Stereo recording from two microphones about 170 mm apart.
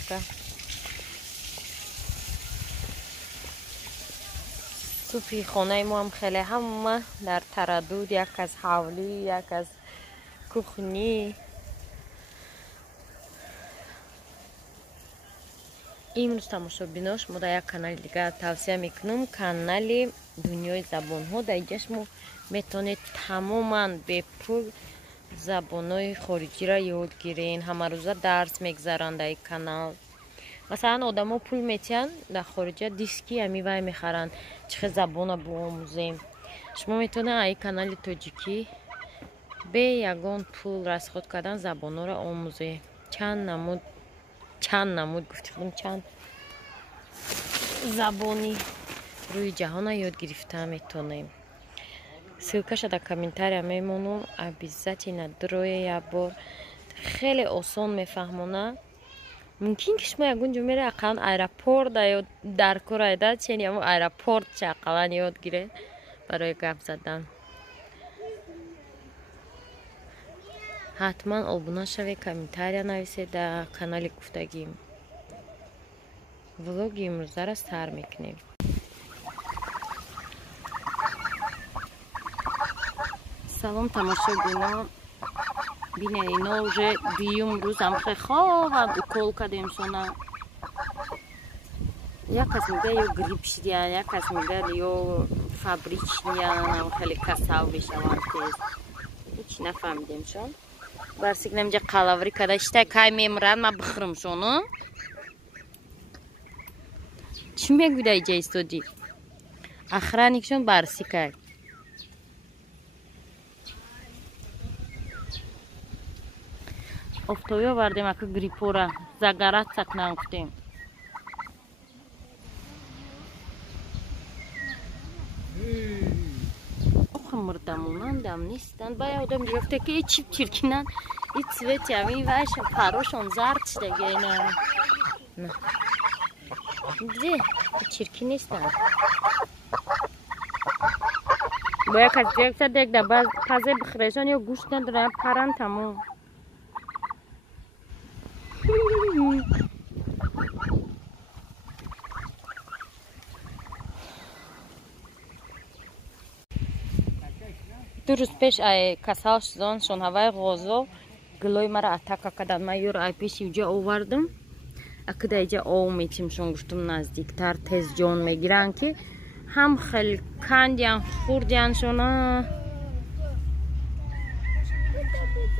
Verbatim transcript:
صوفی خانه ما هم خیلی همه در تردد، یک از حولی، یک از کوخنی. امروز тамошобинаш мо дар як канали дига тавсия мекунам, канали дунёи забонҳо. дар инҷаш мо метавонед тамоман бепул забонҳои хориҷиро ёд гирен. ҳамарӯза дарс мегзаранд дар ин канал. масалан одамо пул метиҳанд дар хориҷа, диски ами вай мехаранд чӣ хел забона биомӯзем. шумо метавонед дар ин канали тоҷикӣ бе ягон пул расход кардан забонҳоро омӯзед. чанд намуд чанд намуд гуфти худам чанд забони рӯи ҷаҳона ёд гирифта метавонем. ссилкаша дар комментария мемонам. обязательно дурое як бор. хеле осон мефаҳмона. мумкин ки шумо ягон ҷо меред ақаллан аэропорт дар кораида чен ямо аэропорт ча ақаллан ёд гиред барои гап задан. ҳатман обуна шавед, комментария нависед дар канали гуфтагим. влоги имрӯзаро сар мекунем. салом тамошобинон. бинед ино уже дуюм рӯз ҳамхе хован укол кардемшона. як кас мегӯяд ё грипп шидиян, як кас мегӯяд ё фабричниян, ҳам хеле касал мешаванд тез. ҳеч нафаҳмидем шон. барсик намҷа қалаври када шитай кай мемрад ма бихӯрам шону. чӣ мегӯ дар иҷа истоди? охранникшон барсикай. офтоби овардем ака гриппора загарат сакнан гуфтем. мурдамонандам нестанд. бая одам гирифта ки и чип чиркинан и цвети ами вайш парошон зард шидаги ина. на где чирки нестанд. боя кас директа дек да баз пазе бихрешон ё гӯшт надорам паран тамом. ду рӯз пеш ай касал шудон шонҳаваи ғозо гилои мара атака карданд. ман ёро ай пеши уҷа овардам. акида иҷа ов метимшон гуфтум наздиктар тез ҷон мегиранд ки ҳам хеле кандиян хурдиян шона.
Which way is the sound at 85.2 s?
5° left (ahead or behind).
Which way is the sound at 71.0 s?
Centre (ahead or behind).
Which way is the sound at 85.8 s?
10° right (ahead or behind).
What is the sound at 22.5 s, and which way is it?
Speech, centre (ahead or behind).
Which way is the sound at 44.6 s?
Centre (ahead or behind).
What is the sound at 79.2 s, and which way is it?
Fowl, 10° right (ahead or behind).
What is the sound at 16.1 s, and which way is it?
Speech, 5° right (ahead or behind).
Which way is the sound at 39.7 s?
Centre (ahead or behind).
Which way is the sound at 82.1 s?
5° right (ahead or behind).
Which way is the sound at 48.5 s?
5° left (ahead or behind).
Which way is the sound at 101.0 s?
15° left (ahead or behind).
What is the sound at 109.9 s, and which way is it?
Speech, centre (ahead or behind).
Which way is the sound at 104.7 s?
60° right (ahead or behind).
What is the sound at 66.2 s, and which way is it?
Speech, centre (ahead or behind).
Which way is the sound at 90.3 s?
5° right (ahead or behind).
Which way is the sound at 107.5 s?
Centre (ahead or behind).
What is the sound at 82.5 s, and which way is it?
Fowl, 10° left (ahead or behind).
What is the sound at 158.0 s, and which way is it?
Speech, centre (ahead or behind).